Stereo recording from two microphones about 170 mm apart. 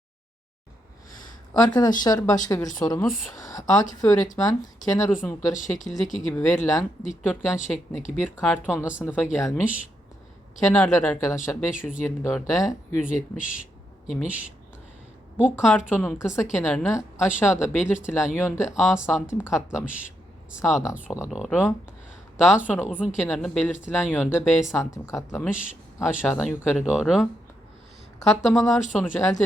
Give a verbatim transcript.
Arkadaşlar başka bir sorumuz. Akif öğretmen kenar uzunlukları şekildeki gibi verilen dikdörtgen şeklindeki bir kartonla sınıfa gelmiş. Kenarlar arkadaşlar beş yüz yirmi dört'e yüz yetmiş imiş. Bu kartonun kısa kenarını aşağıda belirtilen yönde A santim katlamış. Sağdan sola doğru. Daha sonra uzun kenarını belirtilen yönde B santim katlamış. Aşağıdan yukarı doğru. Katlamalar sonucu elde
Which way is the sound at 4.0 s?
20° left (ahead or behind).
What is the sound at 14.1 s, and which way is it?
Speech, 5° right (ahead or behind).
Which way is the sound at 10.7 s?
5° left (ahead or behind).